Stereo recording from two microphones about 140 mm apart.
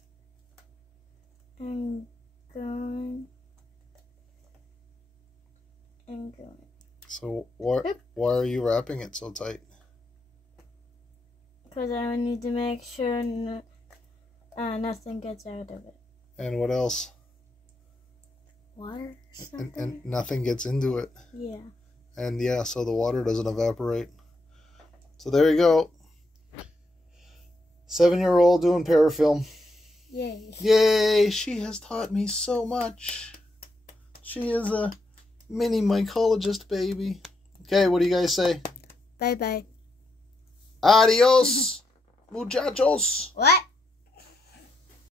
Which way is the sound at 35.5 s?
Centre (ahead or behind).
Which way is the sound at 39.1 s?
90° left.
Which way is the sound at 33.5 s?
90° left.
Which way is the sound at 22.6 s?
5° left (ahead or behind).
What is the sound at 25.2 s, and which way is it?
Speech, centre (ahead or behind).